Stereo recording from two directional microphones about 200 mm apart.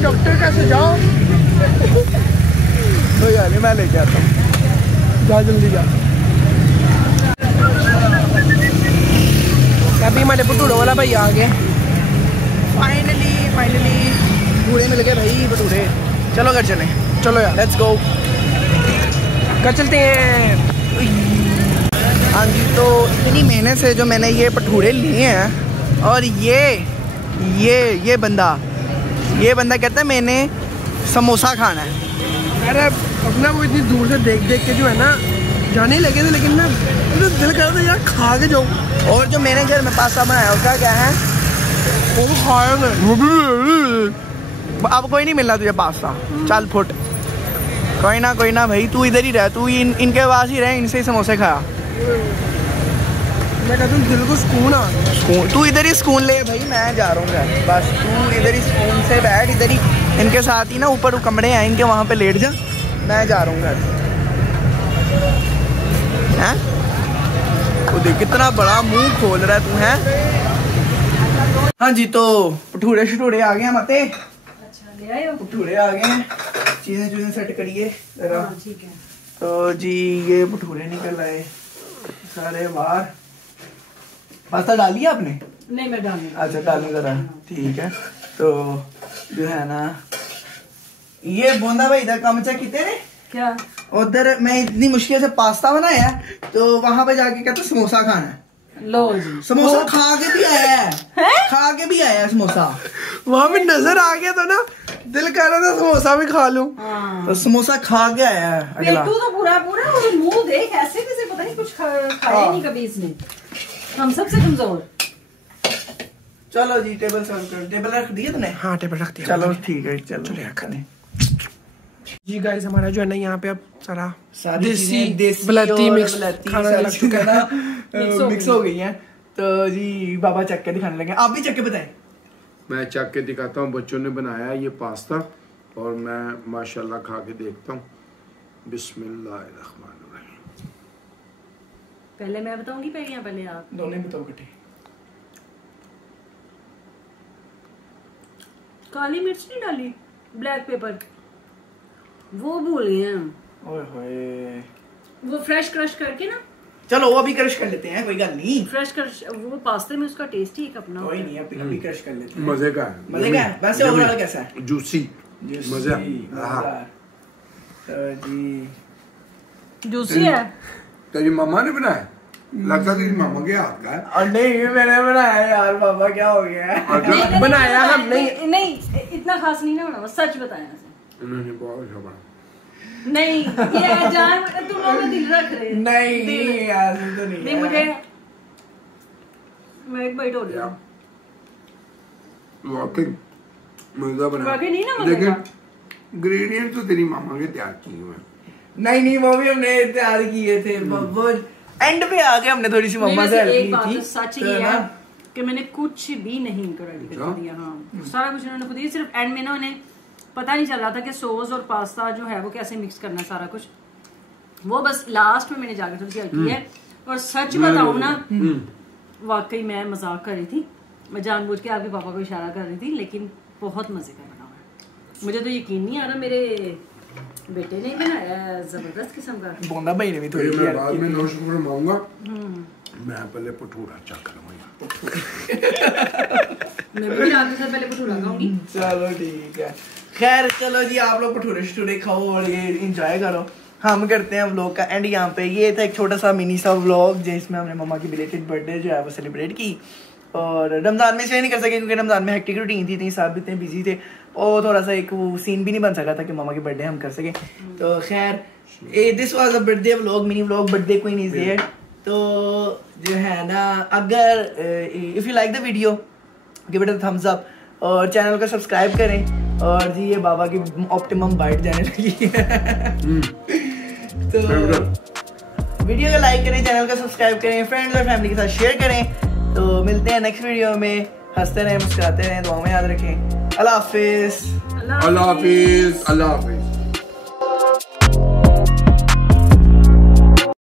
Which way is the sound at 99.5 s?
60° left (ahead or behind).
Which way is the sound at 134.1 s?
5° left (ahead or behind).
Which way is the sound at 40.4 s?
15° left (ahead or behind).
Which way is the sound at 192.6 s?
5° right (ahead or behind).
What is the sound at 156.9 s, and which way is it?
Speech, 5° right (ahead or behind).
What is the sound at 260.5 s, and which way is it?
Speech, 10° left (ahead or behind).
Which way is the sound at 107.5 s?
60° left (ahead or behind).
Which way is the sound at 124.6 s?
Centre (ahead or behind).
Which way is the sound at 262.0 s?
55° right (ahead or behind).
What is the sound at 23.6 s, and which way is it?
Speech, 10° right (ahead or behind).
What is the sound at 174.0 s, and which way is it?
Speech, centre (ahead or behind).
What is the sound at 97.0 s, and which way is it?
Speech, 60° left (ahead or behind).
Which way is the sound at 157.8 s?
40° right (ahead or behind).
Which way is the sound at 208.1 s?
10° left (ahead or behind).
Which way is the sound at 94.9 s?
20° right (ahead or behind).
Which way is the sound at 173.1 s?
45° left (ahead or behind).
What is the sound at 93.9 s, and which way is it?
Dishes, 55° left (ahead or behind).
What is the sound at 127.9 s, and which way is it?
Speech, 50° right (ahead or behind).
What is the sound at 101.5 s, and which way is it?
Speech, 60° left (ahead or behind).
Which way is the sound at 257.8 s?
55° right (ahead or behind).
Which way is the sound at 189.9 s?
5° left (ahead or behind).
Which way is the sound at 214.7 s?
5° left (ahead or behind).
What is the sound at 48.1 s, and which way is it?
Speech, 5° right (ahead or behind).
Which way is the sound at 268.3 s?
5° left (ahead or behind).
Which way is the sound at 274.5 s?
Centre (ahead or behind).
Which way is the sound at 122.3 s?
5° left (ahead or behind).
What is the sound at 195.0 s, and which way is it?
Speech, 10° right (ahead or behind).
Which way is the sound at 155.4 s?
55° left (ahead or behind).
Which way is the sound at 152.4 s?
10° left (ahead or behind).